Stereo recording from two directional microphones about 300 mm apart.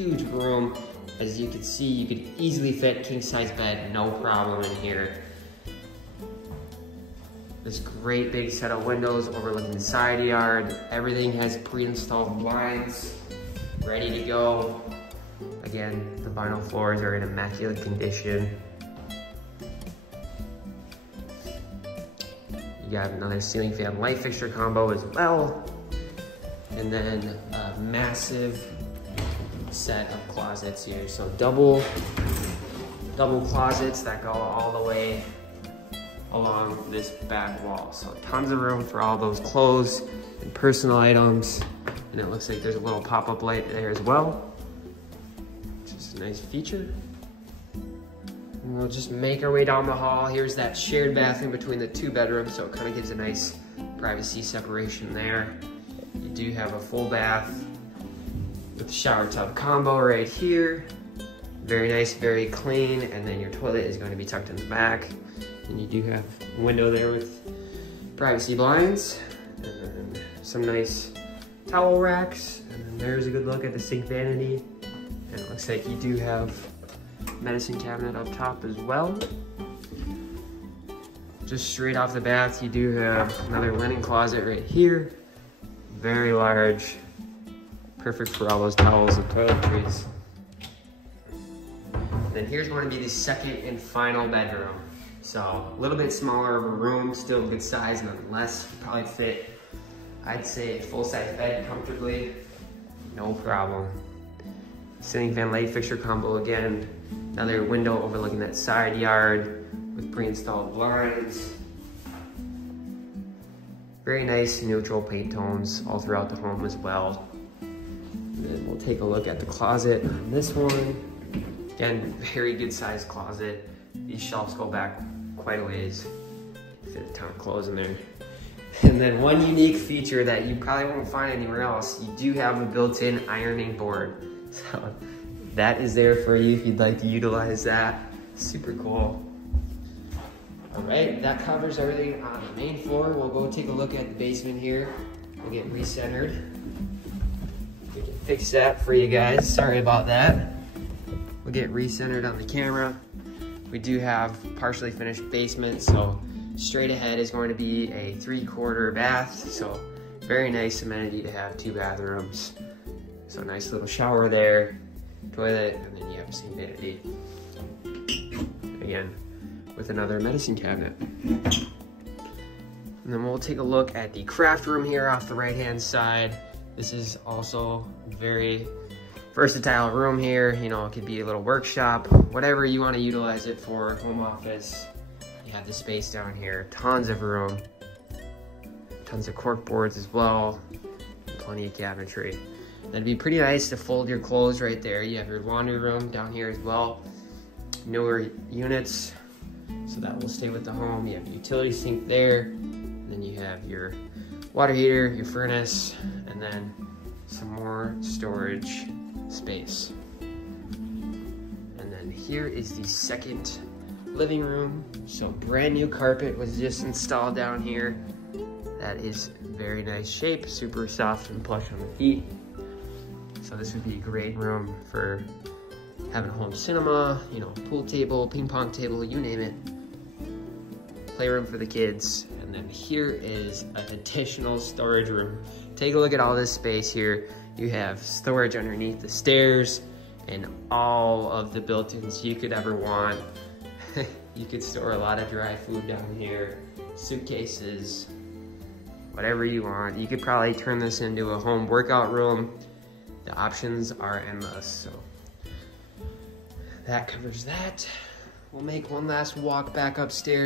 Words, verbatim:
huge room. As you can see, you could easily fit king size bed, no problem in here. This great big set of windows overlooking the side yard. Everything has pre-installed blinds, ready to go. Again, the vinyl floors are in immaculate condition. You got another ceiling fan light fixture combo as well. And then a massive set of closets here. So double, double closets that go all the way along this back wall. So tons of room for all those clothes and personal items. And it looks like there's a little pop-up light there as well. Just a nice feature. And we'll just make our way down the hall. Here's that shared bathroom between the two bedrooms, so it kind of gives a nice privacy separation there. You do have a full bath with the shower tub combo right here. Very nice, very clean, and then your toilet is going to be tucked in the back. And you do have a window there with privacy blinds, and then some nice towel racks, and then there's a good look at the sink vanity. And it looks like you do have medicine cabinet up top as well. Just straight off the bath, you do have another linen closet right here. Very large, perfect for all those towels and toiletries. And then here's going to be the second and final bedroom. So a little bit smaller of a room, still good size, nonetheless. Probably fit, I'd say, a full-size bed comfortably, no problem. Ceiling fan light fixture combo again. Another window overlooking that side yard with pre-installed blinds. Very nice neutral paint tones all throughout the home as well. And then we'll take a look at the closet on this one. Again, very good sized closet. These shelves go back quite a ways. Fit a ton of clothes in there. And then one unique feature that you probably won't find anywhere else, you do have a built-in ironing board. So that is there for you if you'd like to utilize that. Super cool. All right, that covers everything on the main floor. We'll go take a look at the basement here. We'll get recentered. We can fix that for you guys. Sorry about that. We'll get recentered on the camera. We do have partially finished basement, so straight ahead is going to be a three-quarter bath. So very nice amenity to have two bathrooms. So nice little shower there, toilet, and then you have a sink vanity. Again, with another medicine cabinet. And then we'll take a look at the craft room here off the right-hand side. This is also a very versatile room here. You know, it could be a little workshop, whatever you want to utilize it for, home office. You have the space down here, tons of room, tons of cork boards as well, and plenty of cabinetry. That'd be pretty nice to fold your clothes right there. You have your laundry room down here as well. Newer units, so that will stay with the home. You have a utility sink there, and then you have your water heater, your furnace, and then some more storage space. And then here is the second living room. So brand new carpet was just installed down here. That is very nice shape, super soft and plush on the feet. So this would be a great room for having a home cinema, you know, pool table, ping pong table, you name it. Playroom for the kids. And then here is an additional storage room. Take a look at all this space here. You have storage underneath the stairs and all of the built-ins you could ever want. You could store a lot of dry food down here, suitcases, whatever you want. You could probably turn this into a home workout room. The options are endless, so that covers that. We'll make one last walk back upstairs.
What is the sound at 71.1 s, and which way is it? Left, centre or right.
Speech, centre.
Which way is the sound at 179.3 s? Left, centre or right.
Centre.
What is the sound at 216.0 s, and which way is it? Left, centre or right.
Speech, centre.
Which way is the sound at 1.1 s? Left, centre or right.
Left.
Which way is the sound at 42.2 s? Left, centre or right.
Centre.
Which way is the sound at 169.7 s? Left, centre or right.
Centre.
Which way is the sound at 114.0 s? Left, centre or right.
Centre.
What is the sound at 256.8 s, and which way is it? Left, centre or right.
Speech, centre.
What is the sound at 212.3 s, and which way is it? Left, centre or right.
Speech, centre.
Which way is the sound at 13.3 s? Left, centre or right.
Centre.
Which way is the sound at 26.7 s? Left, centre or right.
Centre.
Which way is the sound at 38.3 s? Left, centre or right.
Centre.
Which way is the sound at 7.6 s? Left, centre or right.
Centre.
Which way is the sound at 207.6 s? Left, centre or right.
Centre.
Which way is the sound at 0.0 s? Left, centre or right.
Centre.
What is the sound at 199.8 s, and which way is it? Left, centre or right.
Speech, centre.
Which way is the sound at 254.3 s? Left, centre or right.
Centre.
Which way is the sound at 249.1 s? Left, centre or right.
Centre.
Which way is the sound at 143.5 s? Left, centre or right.
Left.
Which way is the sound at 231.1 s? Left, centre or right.
Centre.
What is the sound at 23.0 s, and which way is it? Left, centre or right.
Speech, centre.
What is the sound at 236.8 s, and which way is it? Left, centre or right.
Speech, centre.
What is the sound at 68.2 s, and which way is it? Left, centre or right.
Speech, centre.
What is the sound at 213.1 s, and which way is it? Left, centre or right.
Speech, centre.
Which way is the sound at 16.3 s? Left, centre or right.
Centre.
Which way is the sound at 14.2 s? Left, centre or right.
Centre.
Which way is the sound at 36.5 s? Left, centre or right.
Centre.